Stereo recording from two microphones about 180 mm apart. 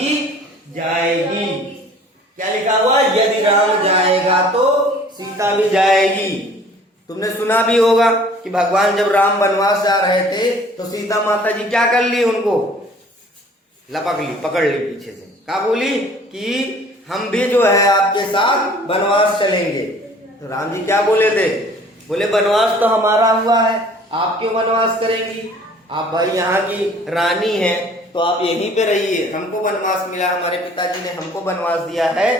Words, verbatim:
जाएगी। क्या लिखा हुआ है? यदि राम जाएगा तो सीता भी जाएगी। तुमने सुना भी होगा कि भगवान जब राम वनवास जा रहे थे तो सीता माता जी क्या कर ली? उनको लपक ली, पकड़ ली पीछे से। क्या बोली कि हम भी जो है आपके साथ वनवास चलेंगे। तो राम जी क्या बोले थे? बोले वनवास तो हमारा हुआ है, आप क्यों वनवास करेंगी? आप भाई यहाँ की रानी हैं तो आप यहीं पे रहिए। हमको वनवास मिला, हमारे पिताजी ने हमको वनवास दिया है।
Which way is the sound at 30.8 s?
25° left (ahead or behind).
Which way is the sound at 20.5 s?
15° left (ahead or behind).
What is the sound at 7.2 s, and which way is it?
A man's voice, 10° left (ahead or behind).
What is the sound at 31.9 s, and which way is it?
Speech, centre (ahead or behind).